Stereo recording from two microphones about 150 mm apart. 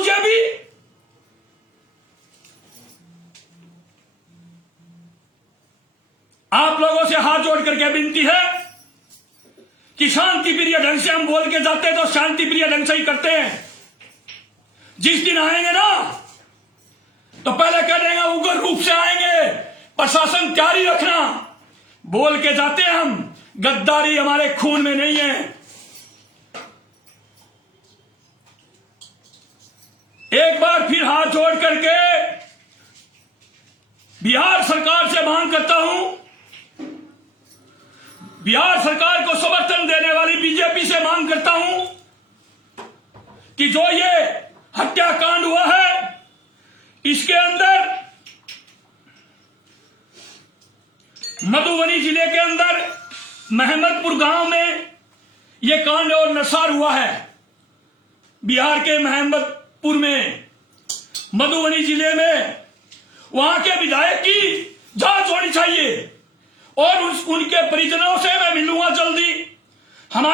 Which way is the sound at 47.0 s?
5° left (ahead or behind).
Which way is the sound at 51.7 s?
15° left (ahead or behind).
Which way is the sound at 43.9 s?
10° left (ahead or behind).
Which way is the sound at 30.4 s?
10° left (ahead or behind).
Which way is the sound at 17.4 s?
Centre (ahead or behind).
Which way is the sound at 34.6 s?
10° left (ahead or behind).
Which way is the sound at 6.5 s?
10° left (ahead or behind).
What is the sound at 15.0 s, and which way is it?
A man's voice, centre (ahead or behind).